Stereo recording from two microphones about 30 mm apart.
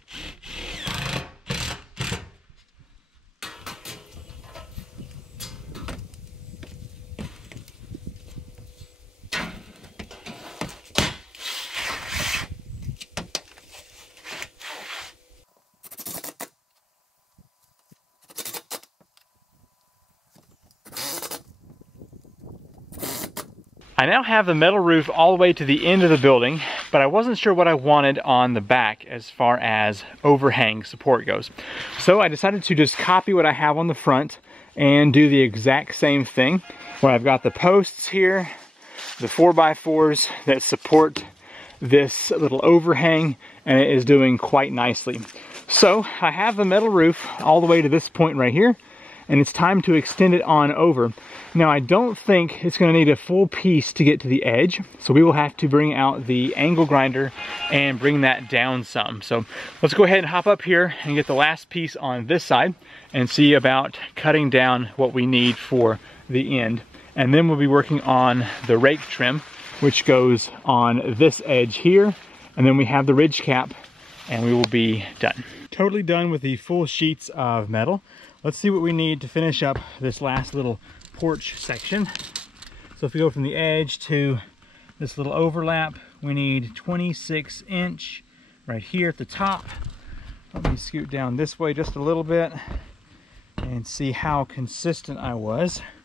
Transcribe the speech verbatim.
I now have the metal roof all the way to the end of the building, but I wasn't sure what I wanted on the back as far as overhang support goes. So I decided to just copy what I have on the front and do the exact same thing, where I've got the posts here, the four by fours that support this little overhang, and it is doing quite nicely. So I have the metal roof all the way to this point right here, and it's time to extend it on over. Now I don't think it's going to need a full piece to get to the edge, so we will have to bring out the angle grinder and bring that down some. So let's go ahead and hop up here and get the last piece on this side and see about cutting down what we need for the end. And then we'll be working on the rake trim, which goes on this edge here, and then we have the ridge cap and we will be done. Totally done with the full sheets of metal. Let's see what we need to finish up this last little porch section. So if we go from the edge to this little overlap, we need twenty-six inch right here at the top. Let me scoot down this way just a little bit and see how consistent I was.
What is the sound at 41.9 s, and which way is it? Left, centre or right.
Speech, left.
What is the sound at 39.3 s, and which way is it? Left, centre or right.
Speech, left.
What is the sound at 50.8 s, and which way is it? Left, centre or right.
Speech, left.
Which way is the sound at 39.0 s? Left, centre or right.
Left.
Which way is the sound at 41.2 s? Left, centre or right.
Left.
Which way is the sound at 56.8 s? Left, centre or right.
Centre.